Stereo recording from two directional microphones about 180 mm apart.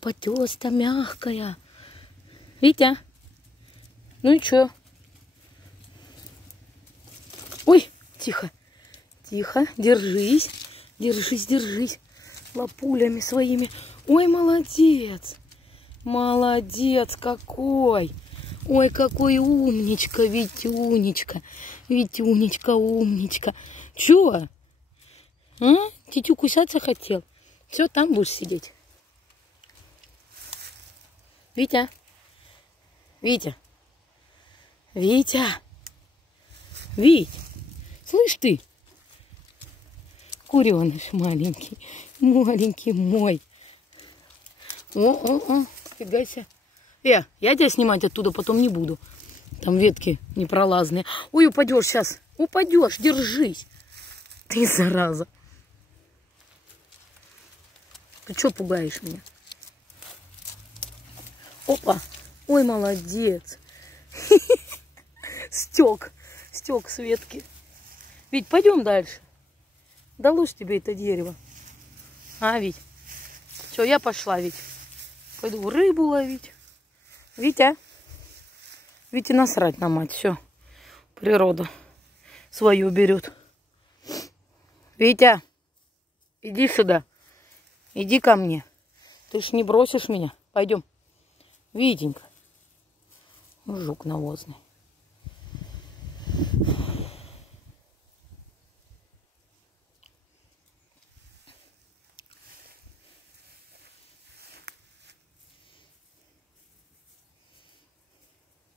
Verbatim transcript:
потёс-то мягкая. Витя, ну и чё? Ой, тихо, тихо, держись, держись, держись лапулями своими. Ой, молодец, молодец какой. Ой, какой умничка, Витюнечка, Витюнечка, умничка. Чё? А? Титю кусаться хотел? Все, там будешь сидеть. Витя, Витя, Витя, Вить, слышь ты, куреныш маленький, маленький мой. О-о-о, фигайся. Э, я тебя снимать оттуда потом не буду. Там ветки непролазные. Ой, упадешь сейчас, упадешь, держись. Ты зараза. Ты что пугаешь меня? Опа, ой, молодец. Стек, стек с ветки. Ведь пойдем дальше. Далось тебе это дерево. А, Вить? Все, я пошла, Вить. Пойду рыбу ловить. Витя. Вите насрать на мать. Все. Природа свою берет. Витя, иди сюда. Иди ко мне. Ты ж не бросишь меня. Пойдем. Витенька. Жук навозный.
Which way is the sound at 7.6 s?
25° left (ahead or behind).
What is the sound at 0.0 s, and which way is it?
Speech, 25° left (ahead or behind).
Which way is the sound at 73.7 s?
5° left (ahead or behind).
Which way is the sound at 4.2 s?
25° left (ahead or behind).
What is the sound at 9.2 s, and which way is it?
Speech, 20° left (ahead or behind).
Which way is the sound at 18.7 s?
40° left (ahead or behind).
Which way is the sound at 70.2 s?
10° left (ahead or behind).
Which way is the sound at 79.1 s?
15° left (ahead or behind).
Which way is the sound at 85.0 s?
15° left (ahead or behind).